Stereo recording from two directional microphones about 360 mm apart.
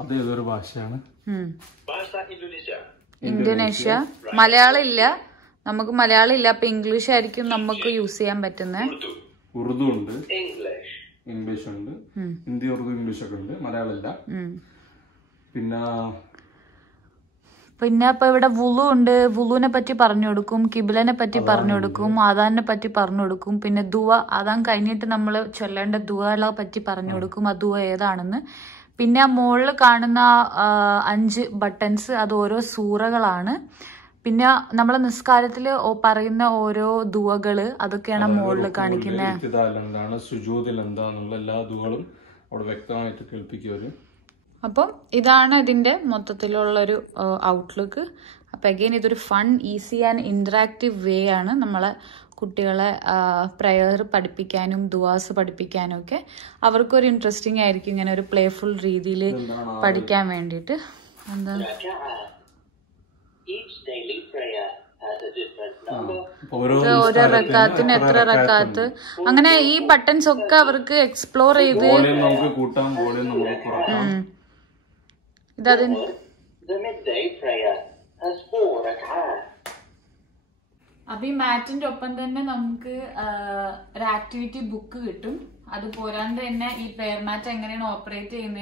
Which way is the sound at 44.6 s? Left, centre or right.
Centre.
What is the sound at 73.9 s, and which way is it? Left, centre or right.
A woman's voice, centre.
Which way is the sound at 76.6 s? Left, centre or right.
Centre.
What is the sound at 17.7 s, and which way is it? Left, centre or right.
A woman's voice, centre.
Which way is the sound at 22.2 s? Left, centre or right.
Centre.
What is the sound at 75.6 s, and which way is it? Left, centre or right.
A woman's voice, centre.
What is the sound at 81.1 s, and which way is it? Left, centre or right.
A woman's voice, centre.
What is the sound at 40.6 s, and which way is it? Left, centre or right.
Speech, centre.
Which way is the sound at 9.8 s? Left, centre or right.
Centre.